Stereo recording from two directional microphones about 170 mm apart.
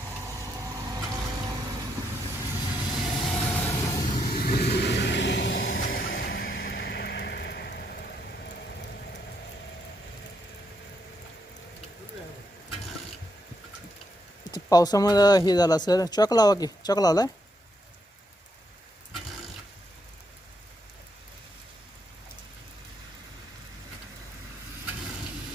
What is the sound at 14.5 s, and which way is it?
Speech, 25° left (ahead or behind).